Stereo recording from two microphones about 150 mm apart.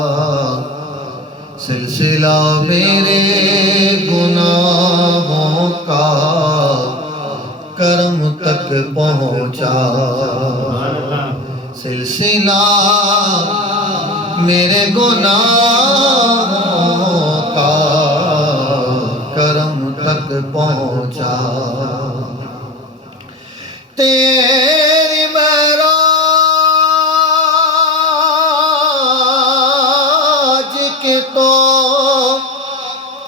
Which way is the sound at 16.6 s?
35° right (ahead or behind).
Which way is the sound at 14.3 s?
30° right (ahead or behind).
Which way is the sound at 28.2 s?
25° right (ahead or behind).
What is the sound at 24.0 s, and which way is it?
Music, 25° right (ahead or behind).